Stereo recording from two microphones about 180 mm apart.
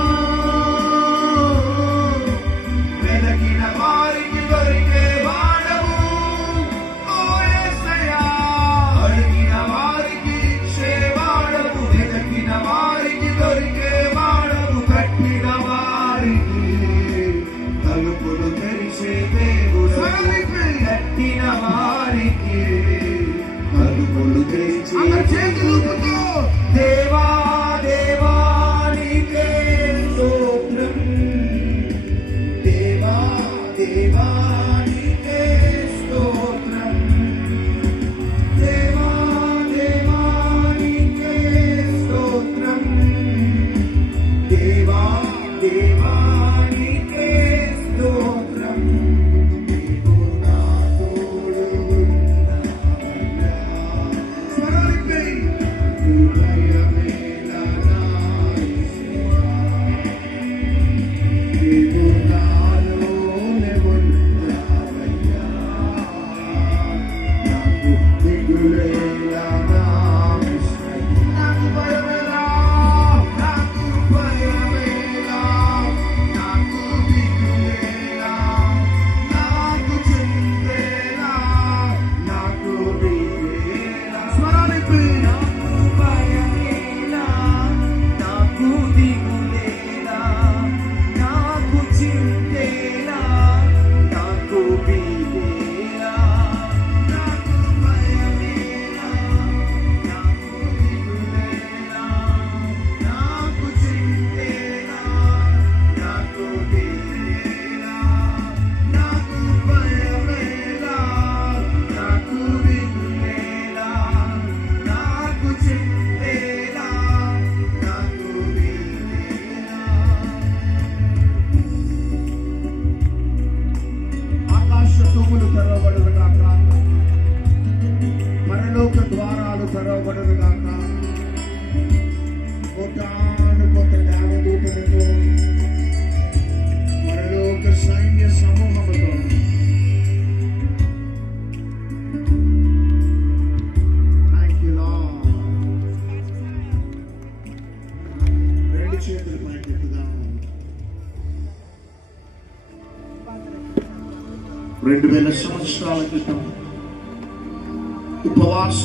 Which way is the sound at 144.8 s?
20° right (ahead or behind).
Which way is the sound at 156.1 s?
10° right (ahead or behind).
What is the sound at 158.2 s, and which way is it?
Music, 5° right (ahead or behind).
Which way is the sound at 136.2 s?
60° left (ahead or behind).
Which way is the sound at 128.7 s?
5° right (ahead or behind).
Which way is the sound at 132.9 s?
40° left (ahead or behind).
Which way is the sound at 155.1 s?
10° right (ahead or behind).